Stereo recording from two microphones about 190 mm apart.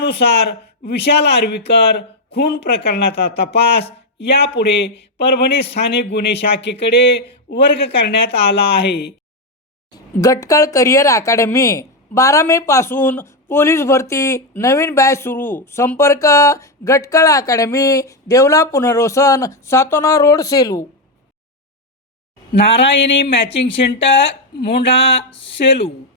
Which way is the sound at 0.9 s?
65° left (ahead or behind).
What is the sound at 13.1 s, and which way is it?
Speech, 10° left (ahead or behind).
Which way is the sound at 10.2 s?
20° left (ahead or behind).